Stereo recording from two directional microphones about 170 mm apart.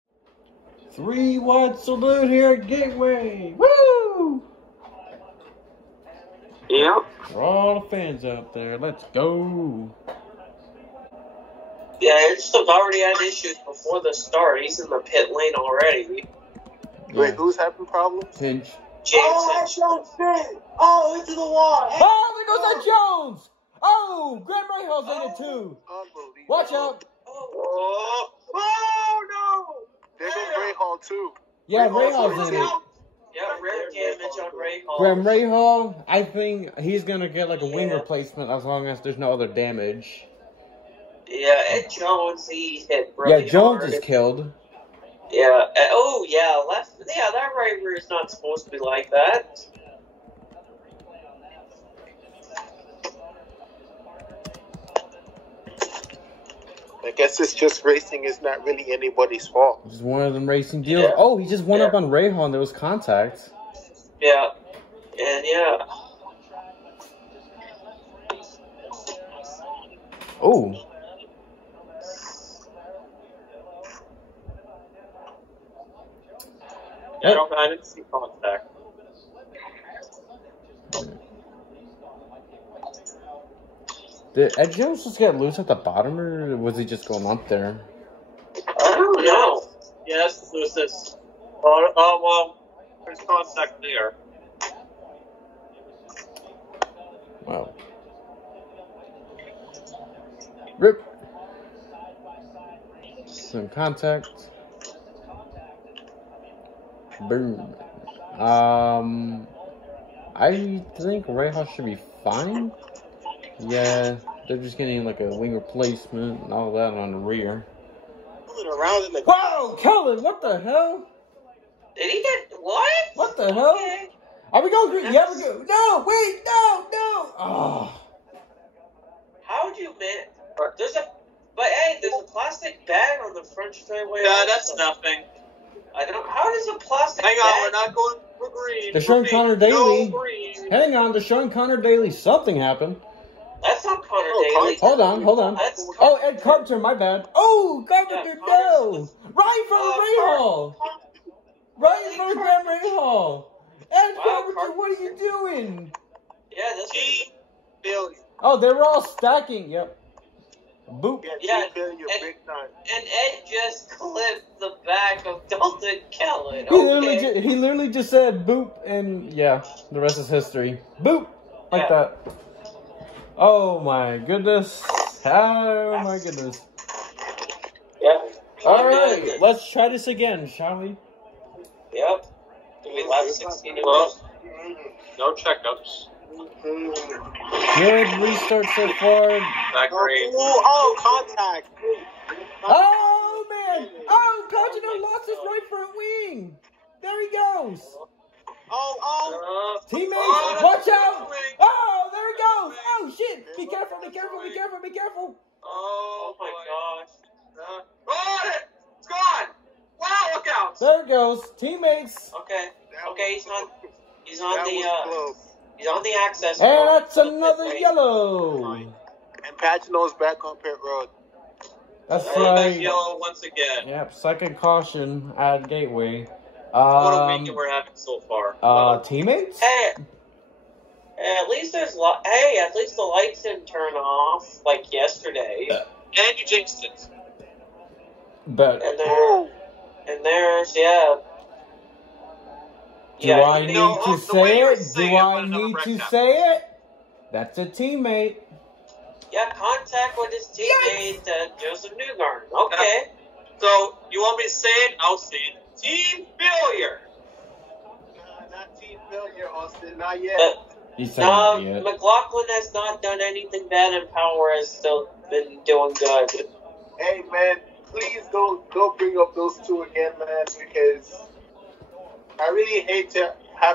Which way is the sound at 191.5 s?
Centre (ahead or behind).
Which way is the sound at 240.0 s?
5° right (ahead or behind).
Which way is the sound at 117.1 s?
40° left (ahead or behind).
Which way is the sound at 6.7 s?
Centre (ahead or behind).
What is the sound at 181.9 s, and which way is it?
A man's voice, centre (ahead or behind).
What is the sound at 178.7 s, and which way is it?
A man's voice, 55° left (ahead or behind).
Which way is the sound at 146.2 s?
25° left (ahead or behind).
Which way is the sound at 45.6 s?
Centre (ahead or behind).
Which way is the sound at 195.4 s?
30° left (ahead or behind).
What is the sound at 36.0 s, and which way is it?
A man's voice, 40° left (ahead or behind).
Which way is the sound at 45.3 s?
Centre (ahead or behind).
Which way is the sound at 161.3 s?
Centre (ahead or behind).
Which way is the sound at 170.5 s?
35° left (ahead or behind).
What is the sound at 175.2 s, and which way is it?
A man's voice, 35° left (ahead or behind).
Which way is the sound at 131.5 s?
Centre (ahead or behind).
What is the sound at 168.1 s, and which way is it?
A man's voice, 35° left (ahead or behind).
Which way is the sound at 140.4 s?
Centre (ahead or behind).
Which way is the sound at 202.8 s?
35° left (ahead or behind).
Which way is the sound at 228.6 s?
45° left (ahead or behind).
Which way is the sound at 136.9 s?
Centre (ahead or behind).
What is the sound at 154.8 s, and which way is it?
A man's voice, 45° left (ahead or behind).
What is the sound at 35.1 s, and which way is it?
Speech, 20° left (ahead or behind).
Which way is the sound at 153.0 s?
30° left (ahead or behind).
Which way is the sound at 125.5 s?
45° left (ahead or behind).